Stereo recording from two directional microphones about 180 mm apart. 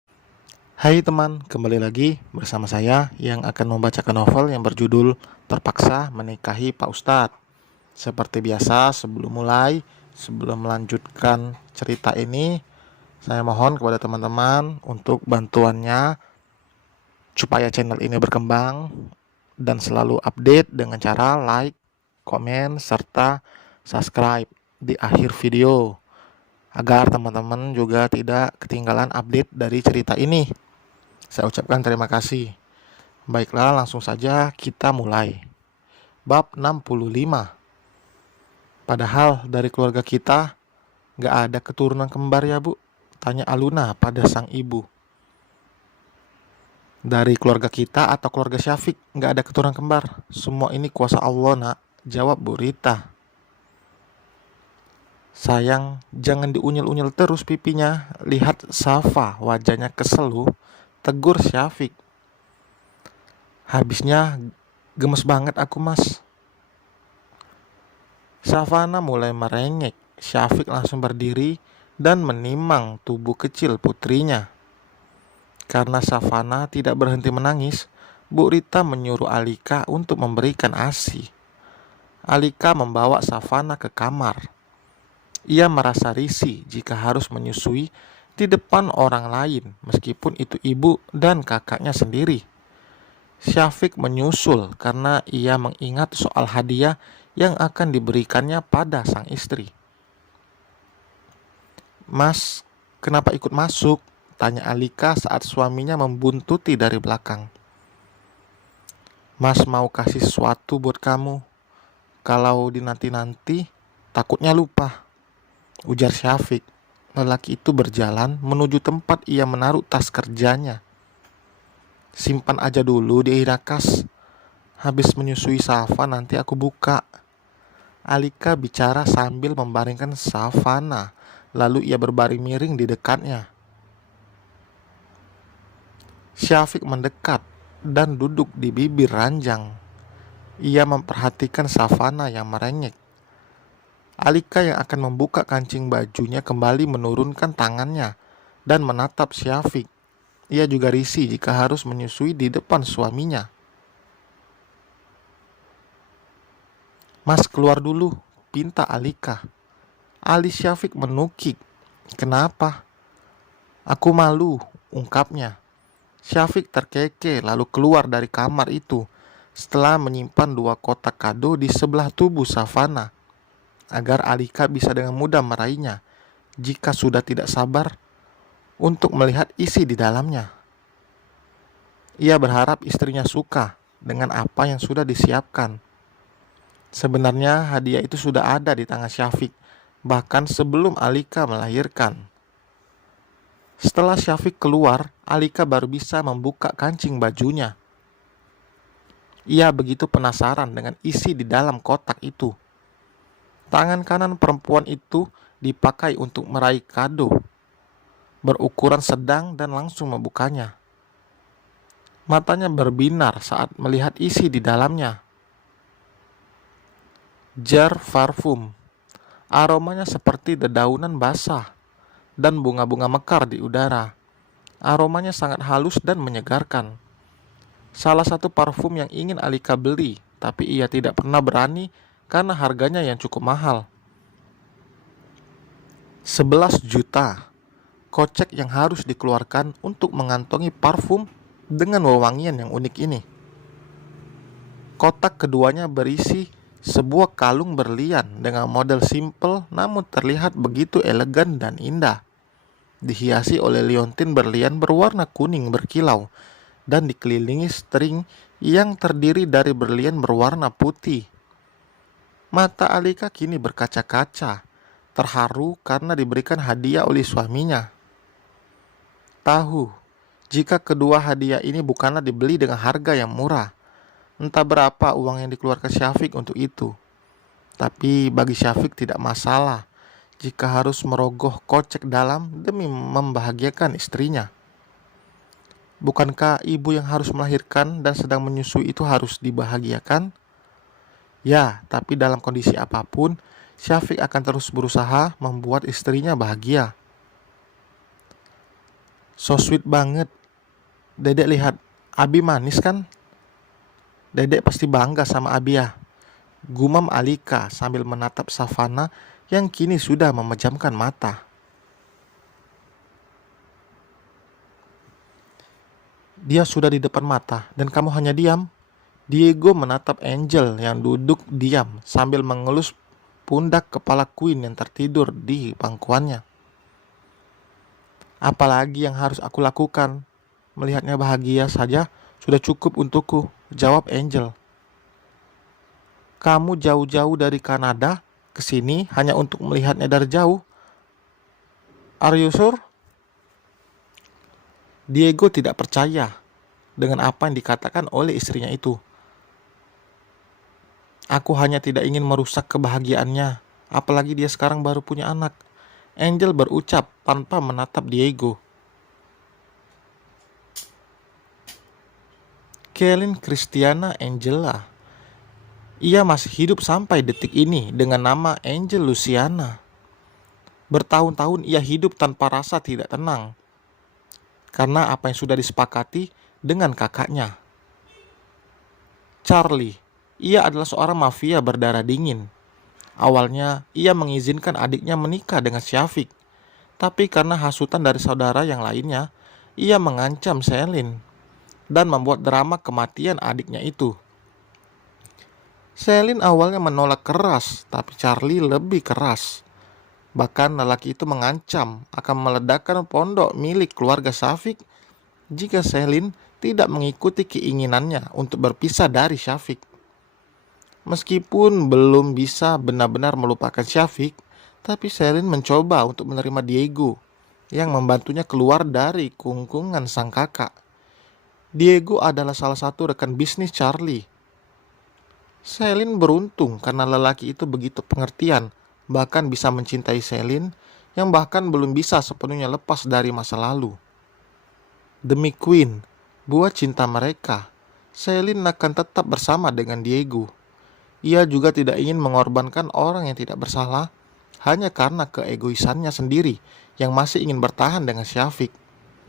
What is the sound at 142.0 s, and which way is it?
Speech, 55° left (ahead or behind).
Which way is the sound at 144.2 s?
55° left (ahead or behind).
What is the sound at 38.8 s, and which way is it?
Speech, 50° left (ahead or behind).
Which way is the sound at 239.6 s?
40° left (ahead or behind).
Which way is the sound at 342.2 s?
50° left (ahead or behind).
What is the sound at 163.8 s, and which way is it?
Speech, 55° left (ahead or behind).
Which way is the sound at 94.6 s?
55° left (ahead or behind).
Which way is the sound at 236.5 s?
55° left (ahead or behind).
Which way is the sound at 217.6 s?
50° left (ahead or behind).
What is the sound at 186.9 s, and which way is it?
Speech, 50° left (ahead or behind).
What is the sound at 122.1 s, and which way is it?
A man's voice, 50° left (ahead or behind).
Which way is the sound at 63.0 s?
50° left (ahead or behind).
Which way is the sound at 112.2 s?
55° left (ahead or behind).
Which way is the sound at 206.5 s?
55° left (ahead or behind).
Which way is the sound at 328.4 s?
50° left (ahead or behind).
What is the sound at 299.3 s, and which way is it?
Speech, 50° left (ahead or behind).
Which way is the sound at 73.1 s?
50° left (ahead or behind).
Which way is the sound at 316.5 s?
40° left (ahead or behind).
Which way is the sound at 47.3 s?
50° left (ahead or behind).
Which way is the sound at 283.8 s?
50° left (ahead or behind).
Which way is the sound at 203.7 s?
55° left (ahead or behind).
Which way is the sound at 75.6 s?
55° left (ahead or behind).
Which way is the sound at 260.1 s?
50° left (ahead or behind).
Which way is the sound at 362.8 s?
40° left (ahead or behind).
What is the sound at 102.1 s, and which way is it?
Speech, 55° left (ahead or behind).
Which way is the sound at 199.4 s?
55° left (ahead or behind).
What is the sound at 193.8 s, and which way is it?
Speech, 55° left (ahead or behind).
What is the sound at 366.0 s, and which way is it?
A man's voice, 45° left (ahead or behind).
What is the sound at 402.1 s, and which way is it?
Speech, 40° left (ahead or behind).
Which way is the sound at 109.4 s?
55° left (ahead or behind).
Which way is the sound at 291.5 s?
55° left (ahead or behind).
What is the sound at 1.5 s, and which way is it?
Speech, 50° left (ahead or behind).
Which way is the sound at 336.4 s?
50° left (ahead or behind).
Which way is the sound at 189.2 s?
55° left (ahead or behind).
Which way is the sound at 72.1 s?
40° left (ahead or behind).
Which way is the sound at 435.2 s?
40° left (ahead or behind).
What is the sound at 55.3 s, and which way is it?
Speech, 50° left (ahead or behind).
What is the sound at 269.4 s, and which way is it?
Speech, 50° left (ahead or behind).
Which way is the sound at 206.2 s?
40° left (ahead or behind).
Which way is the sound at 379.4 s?
40° left (ahead or behind).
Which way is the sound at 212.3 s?
55° left (ahead or behind).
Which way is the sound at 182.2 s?
55° left (ahead or behind).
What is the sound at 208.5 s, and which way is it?
Speech, 55° left (ahead or behind).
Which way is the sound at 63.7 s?
50° left (ahead or behind).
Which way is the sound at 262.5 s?
55° left (ahead or behind).